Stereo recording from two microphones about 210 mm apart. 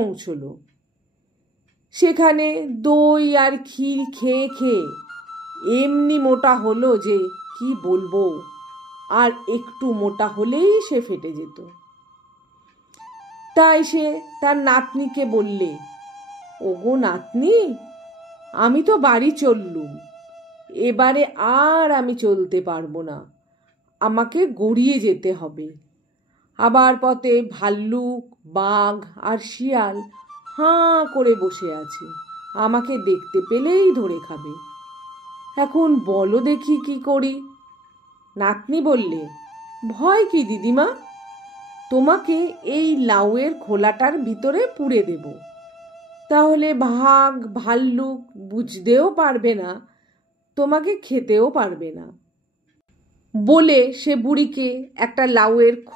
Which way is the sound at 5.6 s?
20° right (ahead or behind).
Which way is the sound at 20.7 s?
20° right (ahead or behind).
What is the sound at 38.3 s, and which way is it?
Speech, 25° right (ahead or behind).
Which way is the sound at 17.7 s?
Centre (ahead or behind).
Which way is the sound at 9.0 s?
20° right (ahead or behind).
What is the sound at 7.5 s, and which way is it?
Speech, 20° right (ahead or behind).